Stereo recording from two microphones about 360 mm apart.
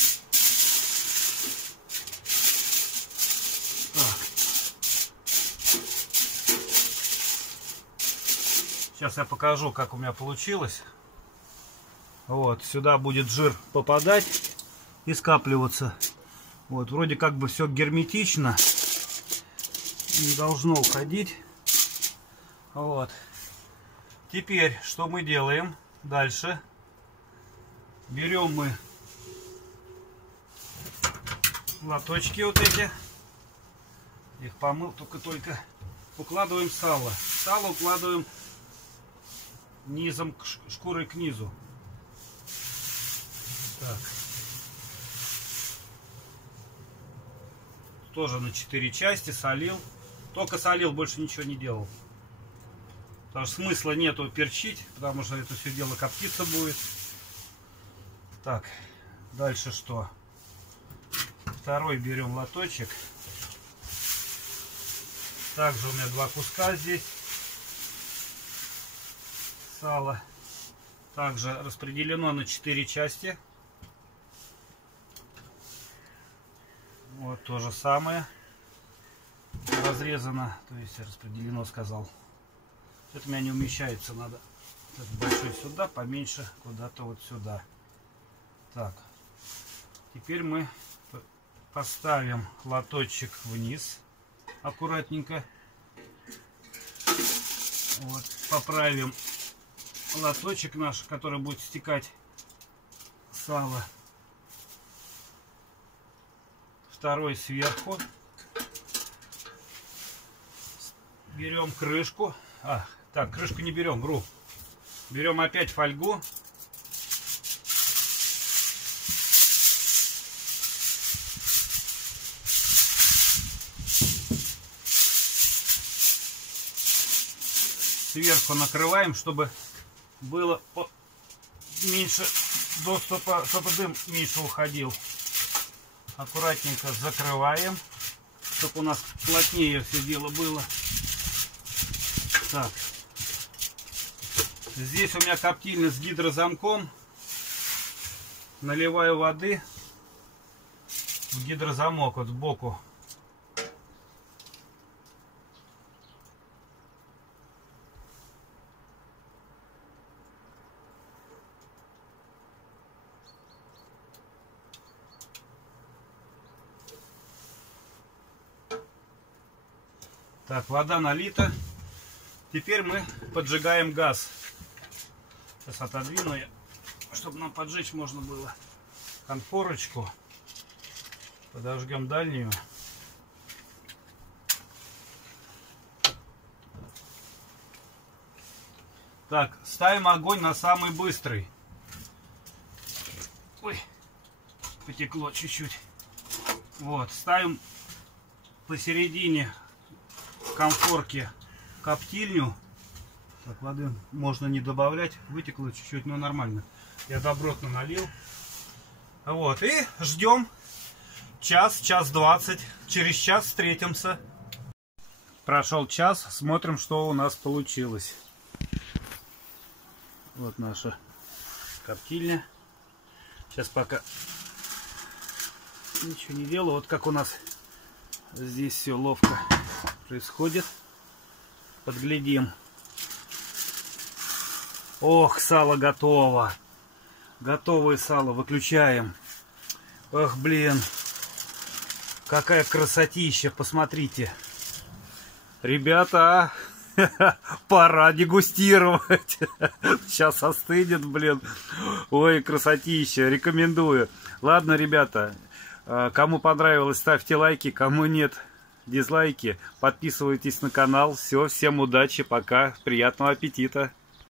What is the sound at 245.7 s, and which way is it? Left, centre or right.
Speech, centre.